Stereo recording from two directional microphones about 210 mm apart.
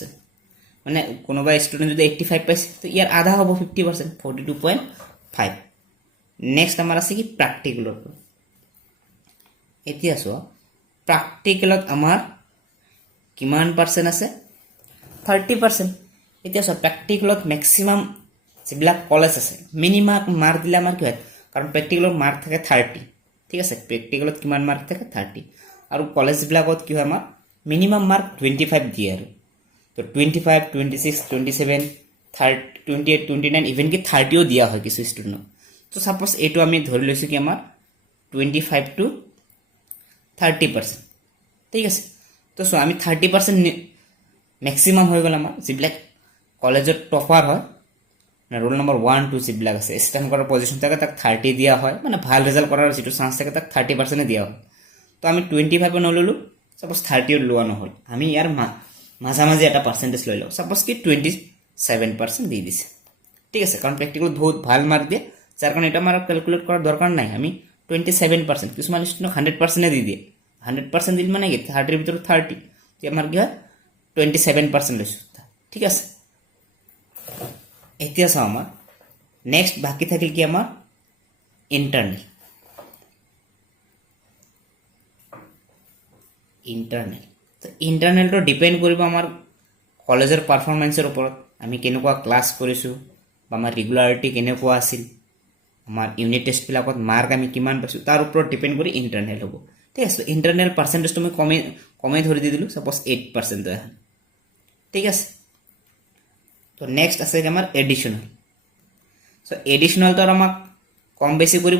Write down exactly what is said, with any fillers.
মানে কোনোবা ষ্টুডেণ্ট যদি এইট্টি ফাইভ পাইছে তো ইয়াৰ আধা হ'ব fifty percent forty two point five next আমাৰ আছে কি প্ৰেক্টিকেলৰ এতিয়া চোৱা প্ৰেক্টিকেলত আমাৰ কিমান পাৰ্চেণ্ট আছে থাৰ্টি পাৰ্চেণ্ট এতিয়া চোৱা প্ৰেক্টিকেলত মেক্সিমাম যিবিলাক কলেজ আছে মিনিমাম মাৰ্ক দিলে আমাৰ কি হয় কাৰণ প্ৰেক্টিকেলৰ মাৰ্ক থাকে থাৰ্টি ঠিক আছে প্ৰেক্টিকেলত কিমান মাৰ্ক থাকে থাৰ্টি আৰু কলেজবিলাকত কি হয় আমাৰ মিনিমাম মাৰ্ক টুৱেণ্টি ফাইভ দিয়ে আৰু তো twenty five twenty six twenty seven thirty twenty eight twenty nine even কি থাৰ্টিও দিয়া হয় কিছু ষ্টুডেণ্টক তো ছাপ'জ এইটো আমি ধৰি লৈছোঁ কি আমাৰ twenty five two thirty percent ঠিক আছে তো চোৱা আমি থাৰ্টি পাৰ্চেণ্ট মেক্সিমাম হৈ গ'ল আমাৰ যিবিলাক কলেজত টপাৰ হয় ৰোল নম্বৰ ওৱান টু যিবিলাক আছে ষ্টেণ্ড কৰাৰ পজিশ্যন থাকে তাক থাৰ্টি দিয়া হয় মানে ভাল ৰিজাল্ট কৰাৰ যিটো চান্স থাকে তাক থাৰ্টি পাৰ্চেণ্টে দিয়া হয় তো আমি টুৱেণ্টি ফাইভো নল'লোঁ ছাপ'জ থাৰ্টিও লোৱা নহ'ল আমি ইয়াৰ মাঝামাঝি এটা পাৰ্চেণ্টেজ লৈ লওঁ ছাপ'জ কি টুৱেণ্টি ছেভেন পাৰ্চেণ্ট দি দিছে ঠিক আছে কাৰণ প্ৰেক্টিকেলত বহুত ভাল মাৰ্ক দিয়ে যাৰ কাৰণে এটা আমাৰ কেলকুলেট কৰাৰ দৰকাৰ নাই আমি টুৱেণ্টি ছেভেন পাৰ্চেণ্ট কিছুমান ষ্টুডেণ্টক হাণ্ড্ৰেড পাৰ্চেণ্টে দি দিয়ে হাণ্ড্ৰেড পাৰ্চেণ্ট দিলে মানে কি থাৰ্টিৰ ভিতৰত থাৰ্টি আমাৰ কি হয় টুৱেণ্টি ছেভেন পাৰ্চেণ্ট লৈছোঁ ঠিক আছে এতিয়া চাওঁ আমাৰ নেক্সট বাকী থাকিল কি আমাৰ ইণ্টাৰনেল ইণ্টাৰনেল তো ইণ্টাৰনেলটো ডিপেণ্ড কৰিব আমাৰ কলেজৰ পাৰফৰ্মেঞ্চৰ ওপৰত আমি কেনেকুৱা ক্লাছ কৰিছোঁ বা আমাৰ ৰেগুলাৰিটি কেনেকুৱা আছিল আমাৰ ইউনিট টেষ্টবিলাকত মাৰ্ক আমি কিমান পাইছোঁ তাৰ ওপৰত ডিপেণ্ড কৰি ইণ্টাৰনেল হ'ব ঠিক আছে ইণ্টাৰনেল পাৰ্চেণ্টেজটো মই কমে কমেই ধৰি দি দিলোঁ ছাপ'জ এইট পাৰ্চেণ্ট এখন ঠিক আছে তো নেক্সট আছে আমাৰ এডিশ্যনেল চ' এডিশ্যনেলটো আমাক কম বেছি কৰিব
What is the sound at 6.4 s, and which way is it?
Speech, 40° right (ahead or behind).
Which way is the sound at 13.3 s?
45° right (ahead or behind).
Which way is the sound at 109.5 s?
40° right (ahead or behind).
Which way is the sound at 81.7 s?
35° right (ahead or behind).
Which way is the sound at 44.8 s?
35° right (ahead or behind).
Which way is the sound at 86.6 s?
40° right (ahead or behind).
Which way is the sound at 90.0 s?
40° right (ahead or behind).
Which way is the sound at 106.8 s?
35° right (ahead or behind).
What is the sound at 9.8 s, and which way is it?
Speech, 40° right (ahead or behind).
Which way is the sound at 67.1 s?
35° right (ahead or behind).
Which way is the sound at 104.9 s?
35° right (ahead or behind).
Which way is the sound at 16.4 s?
25° right (ahead or behind).